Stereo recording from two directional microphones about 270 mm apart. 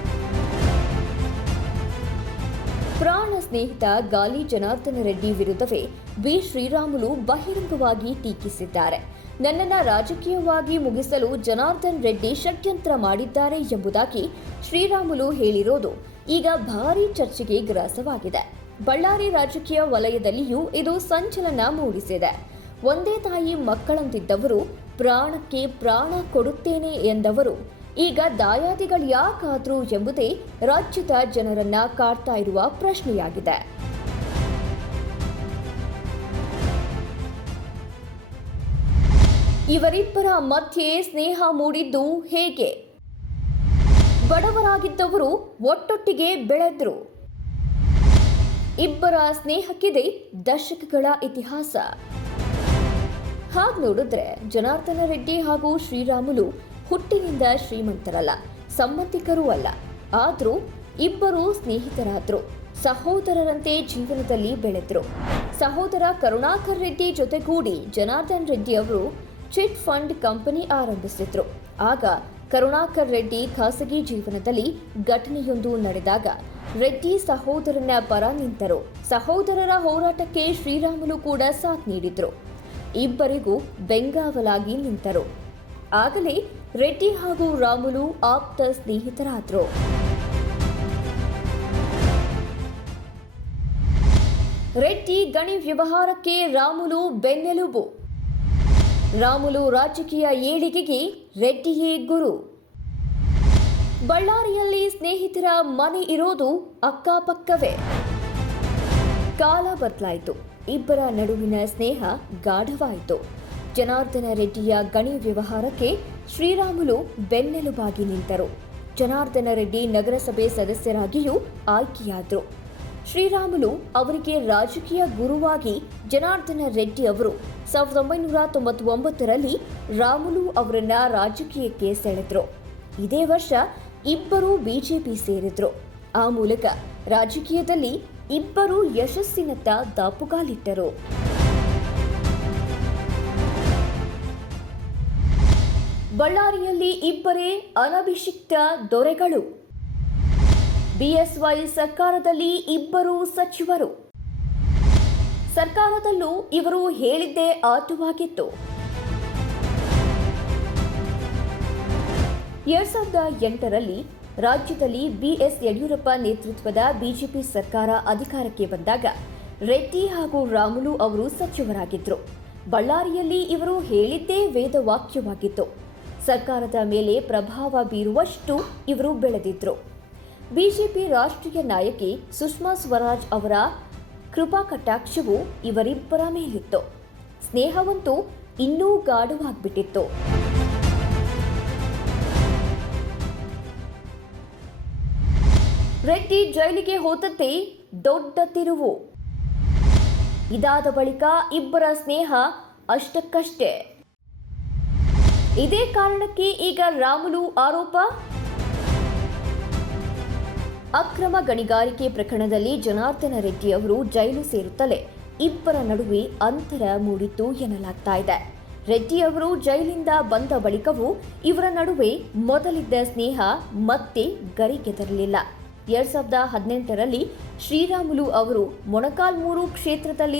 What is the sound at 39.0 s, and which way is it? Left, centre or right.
Music, centre.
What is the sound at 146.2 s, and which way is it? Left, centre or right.
A woman's voice, centre.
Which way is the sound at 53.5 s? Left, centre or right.
Centre.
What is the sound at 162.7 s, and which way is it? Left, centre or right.
A woman's voice, centre.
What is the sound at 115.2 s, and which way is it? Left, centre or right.
A woman's voice, centre.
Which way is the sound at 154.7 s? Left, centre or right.
Centre.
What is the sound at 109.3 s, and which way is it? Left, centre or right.
A woman's voice, centre.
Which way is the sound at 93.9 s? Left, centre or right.
Centre.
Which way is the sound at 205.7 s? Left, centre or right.
Centre.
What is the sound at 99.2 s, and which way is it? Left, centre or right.
A woman's voice, centre.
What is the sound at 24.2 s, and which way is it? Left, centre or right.
A woman's voice, centre.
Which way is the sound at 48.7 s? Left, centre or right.
Centre.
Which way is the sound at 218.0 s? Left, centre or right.
Centre.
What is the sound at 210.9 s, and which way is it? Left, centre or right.
A woman's voice, centre.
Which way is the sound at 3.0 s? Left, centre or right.
Centre.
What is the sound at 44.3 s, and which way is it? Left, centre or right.
A woman's voice, centre.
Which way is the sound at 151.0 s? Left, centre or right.
Centre.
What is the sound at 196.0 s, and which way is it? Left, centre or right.
A woman's voice, centre.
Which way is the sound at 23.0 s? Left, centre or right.
Centre.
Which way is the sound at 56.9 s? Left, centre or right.
Centre.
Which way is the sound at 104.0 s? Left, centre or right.
Centre.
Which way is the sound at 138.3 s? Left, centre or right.
Centre.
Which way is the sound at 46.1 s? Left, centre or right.
Centre.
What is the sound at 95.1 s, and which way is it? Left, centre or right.
A woman's voice, centre.